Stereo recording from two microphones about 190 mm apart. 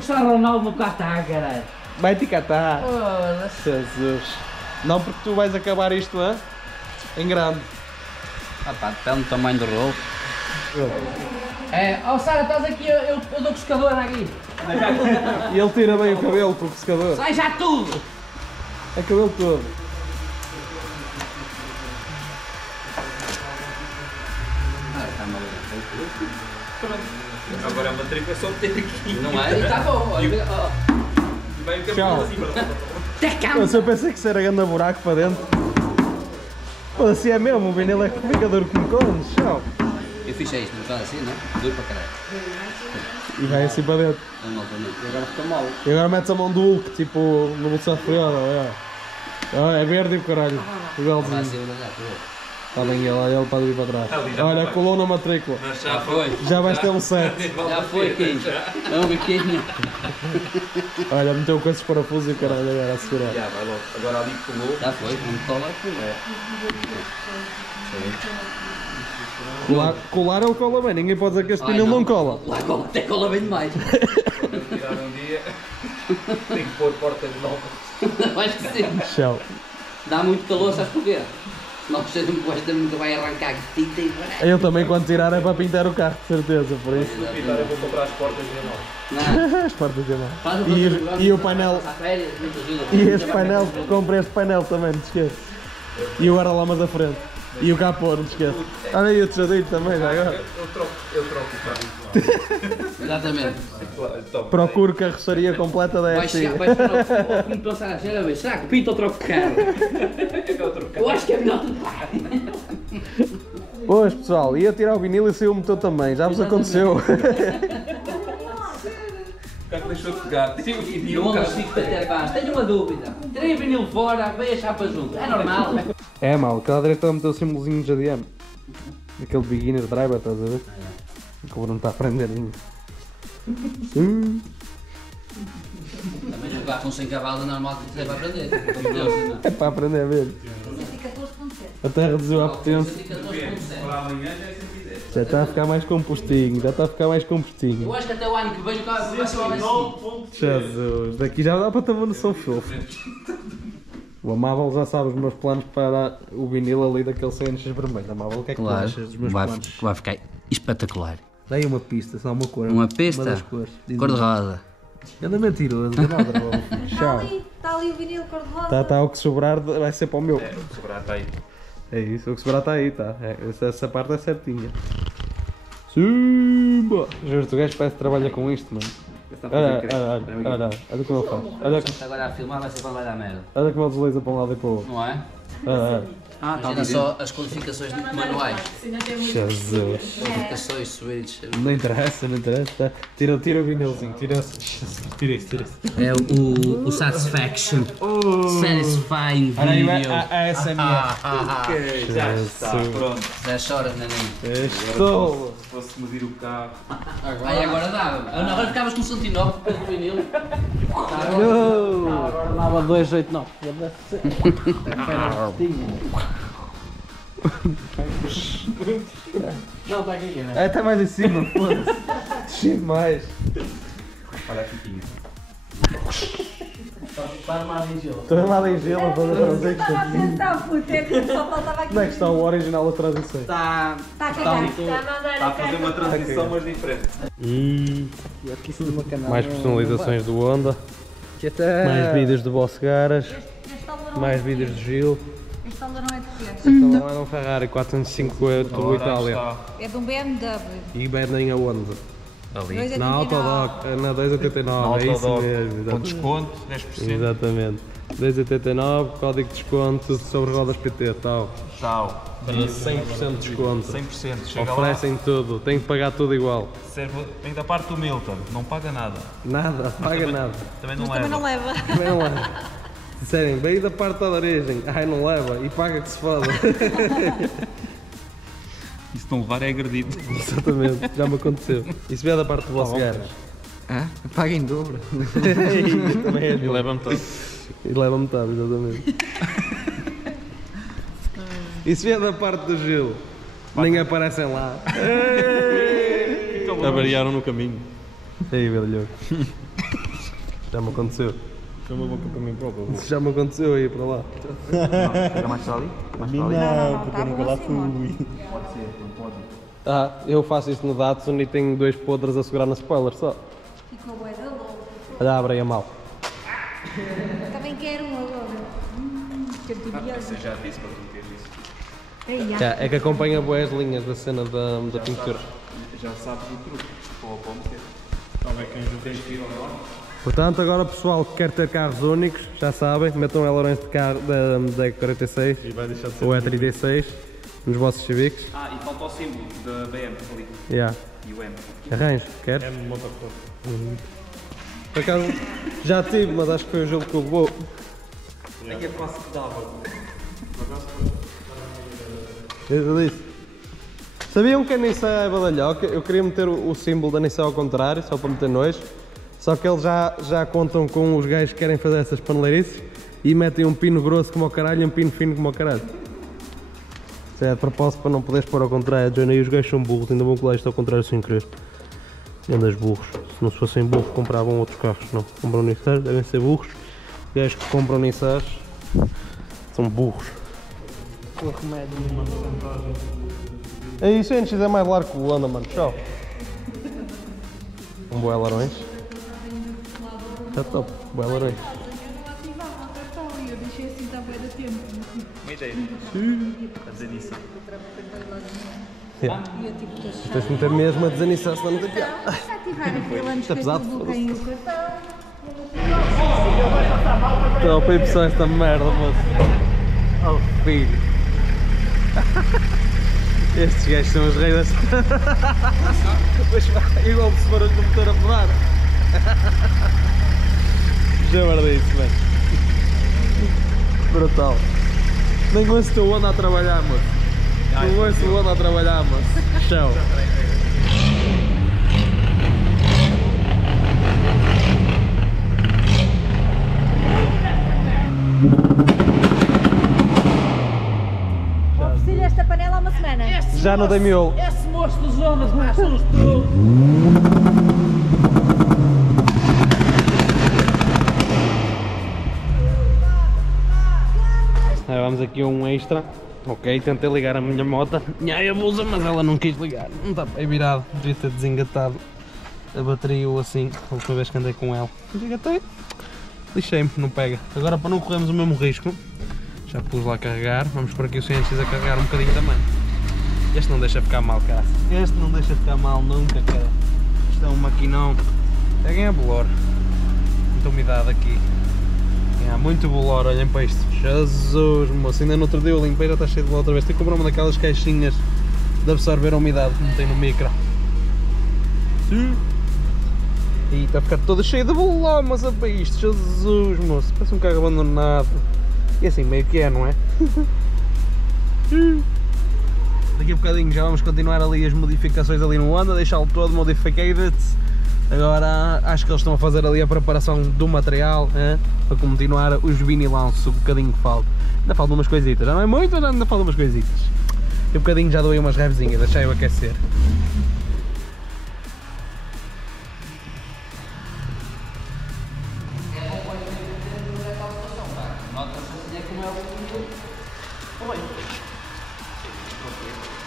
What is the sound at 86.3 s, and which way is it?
A man's voice, centre (ahead or behind).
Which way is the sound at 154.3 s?
15° right (ahead or behind).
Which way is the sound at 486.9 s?
Centre (ahead or behind).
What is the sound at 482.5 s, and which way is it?
Speech, 5° left (ahead or behind).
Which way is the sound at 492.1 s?
Centre (ahead or behind).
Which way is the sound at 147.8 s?
Centre (ahead or behind).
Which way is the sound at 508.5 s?
10° left (ahead or behind).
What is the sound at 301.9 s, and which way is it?
A man's voice, centre (ahead or behind).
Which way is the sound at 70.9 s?
15° left (ahead or behind).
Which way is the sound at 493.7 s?
Centre (ahead or behind).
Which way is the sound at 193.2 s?
20° left (ahead or behind).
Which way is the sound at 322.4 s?
Centre (ahead or behind).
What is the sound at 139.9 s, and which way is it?
Speech, centre (ahead or behind).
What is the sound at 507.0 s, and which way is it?
Speech, centre (ahead or behind).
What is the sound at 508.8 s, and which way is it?
Speech, centre (ahead or behind).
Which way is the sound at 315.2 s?
5° right (ahead or behind).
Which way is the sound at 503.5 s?
Centre (ahead or behind).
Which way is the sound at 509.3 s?
20° left (ahead or behind).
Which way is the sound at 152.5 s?
Centre (ahead or behind).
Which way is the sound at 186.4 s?
Centre (ahead or behind).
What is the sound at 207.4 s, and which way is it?
Speech, centre (ahead or behind).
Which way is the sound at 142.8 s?
Centre (ahead or behind).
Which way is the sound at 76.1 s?
Centre (ahead or behind).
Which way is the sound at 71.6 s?
Centre (ahead or behind).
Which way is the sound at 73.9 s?
15° left (ahead or behind).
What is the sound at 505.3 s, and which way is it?
Speech, 15° left (ahead or behind).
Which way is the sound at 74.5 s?
Centre (ahead or behind).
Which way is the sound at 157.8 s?
Centre (ahead or behind).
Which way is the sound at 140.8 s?
Centre (ahead or behind).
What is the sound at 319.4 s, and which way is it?
A man's voice, centre (ahead or behind).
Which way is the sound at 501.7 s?
Centre (ahead or behind).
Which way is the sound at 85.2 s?
10° left (ahead or behind).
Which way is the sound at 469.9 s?
5° left (ahead or behind).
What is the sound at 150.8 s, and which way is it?
A man's voice, 20° right (ahead or behind).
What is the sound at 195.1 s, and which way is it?
Speech, centre (ahead or behind).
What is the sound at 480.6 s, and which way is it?
Speech, centre (ahead or behind).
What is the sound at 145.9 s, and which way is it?
Speech, 15° left (ahead or behind).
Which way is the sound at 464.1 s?
Centre (ahead or behind).